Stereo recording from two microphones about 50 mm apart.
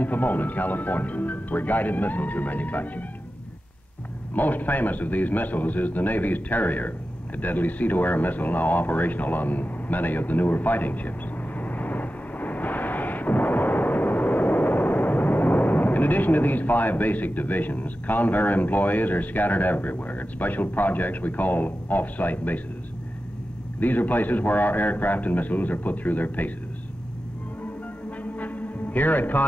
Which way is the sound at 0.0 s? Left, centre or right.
Left.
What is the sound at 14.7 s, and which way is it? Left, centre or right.
Speech, left.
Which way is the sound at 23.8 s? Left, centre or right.
Left.